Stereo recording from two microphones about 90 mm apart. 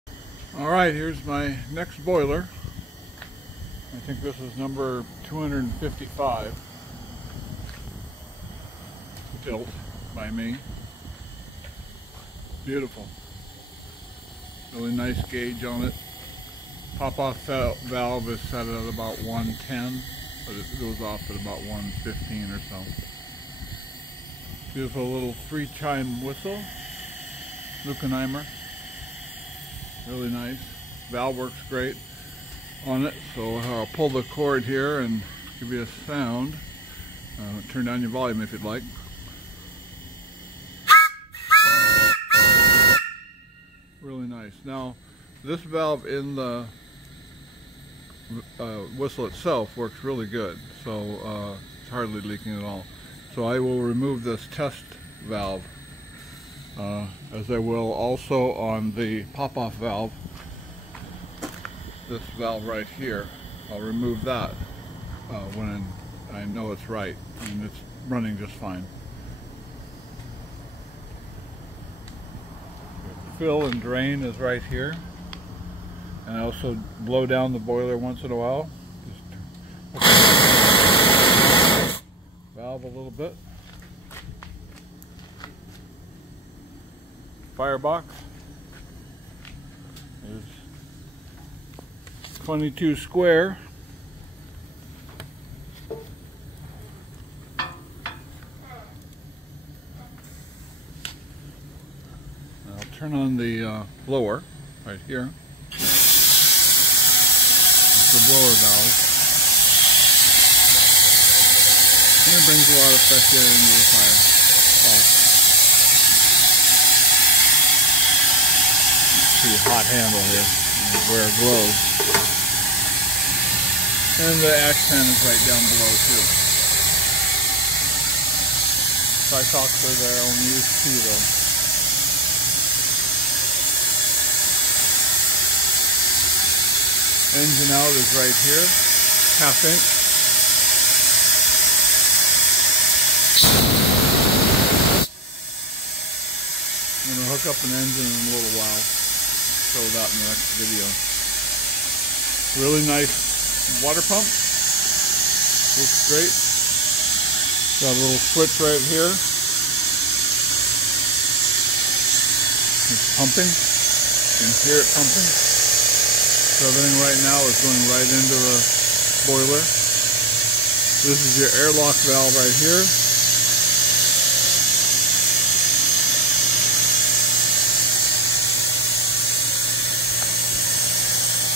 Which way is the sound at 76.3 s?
15° right (ahead or behind).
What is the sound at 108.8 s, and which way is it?
Sink, 25° left (ahead or behind).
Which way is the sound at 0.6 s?
Centre (ahead or behind).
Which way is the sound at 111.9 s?
25° left (ahead or behind).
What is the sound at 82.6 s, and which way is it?
Speech, 15° right (ahead or behind).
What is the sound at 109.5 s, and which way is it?
Ratchet, 35° left (ahead or behind).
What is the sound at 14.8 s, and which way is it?
Speech, 15° right (ahead or behind).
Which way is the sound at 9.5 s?
20° right (ahead or behind).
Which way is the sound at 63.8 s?
15° right (ahead or behind).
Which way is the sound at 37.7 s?
15° right (ahead or behind).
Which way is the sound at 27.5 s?
30° right (ahead or behind).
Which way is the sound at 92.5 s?
20° right (ahead or behind).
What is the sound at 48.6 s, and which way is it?
Speech, 5° right (ahead or behind).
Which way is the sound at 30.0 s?
25° right (ahead or behind).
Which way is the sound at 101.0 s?
90° left.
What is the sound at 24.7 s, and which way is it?
Speech, 20° right (ahead or behind).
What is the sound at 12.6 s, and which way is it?
Speech, 15° right (ahead or behind).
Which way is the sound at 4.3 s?
20° right (ahead or behind).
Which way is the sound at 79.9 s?
75° left (ahead or behind).